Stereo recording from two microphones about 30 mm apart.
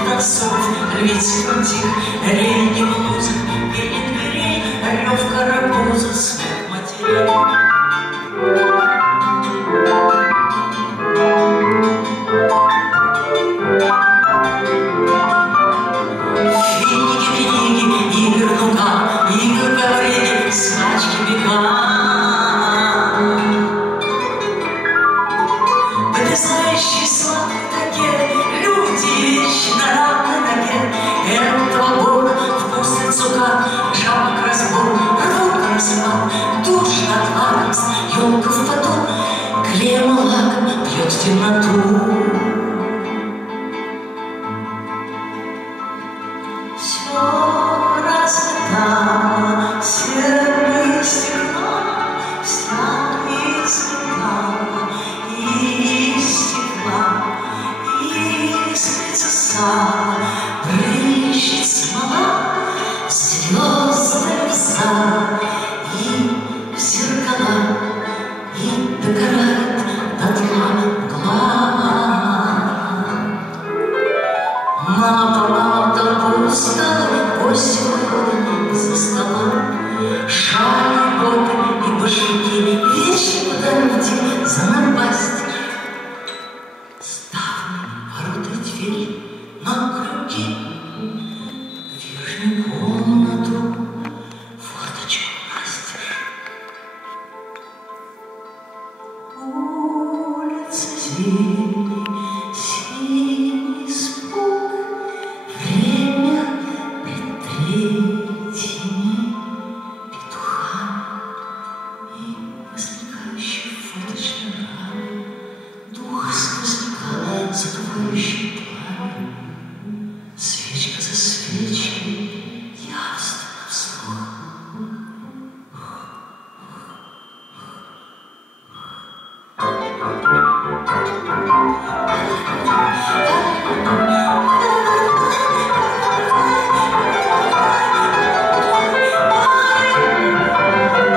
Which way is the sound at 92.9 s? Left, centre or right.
Centre.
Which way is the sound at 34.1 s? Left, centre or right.
Centre.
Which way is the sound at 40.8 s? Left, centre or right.
Centre.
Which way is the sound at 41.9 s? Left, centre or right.
Centre.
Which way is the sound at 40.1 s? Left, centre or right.
Centre.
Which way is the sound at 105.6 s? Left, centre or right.
Centre.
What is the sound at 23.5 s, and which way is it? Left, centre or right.
Music, centre.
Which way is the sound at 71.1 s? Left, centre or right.
Centre.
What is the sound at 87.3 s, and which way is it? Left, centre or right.
Music, centre.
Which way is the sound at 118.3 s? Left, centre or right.
Centre.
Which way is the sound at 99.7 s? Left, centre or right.
Centre.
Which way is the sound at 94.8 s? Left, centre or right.
Centre.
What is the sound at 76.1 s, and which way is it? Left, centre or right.
Music, centre.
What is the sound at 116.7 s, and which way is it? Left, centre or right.
Music, centre.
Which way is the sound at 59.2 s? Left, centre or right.
Centre.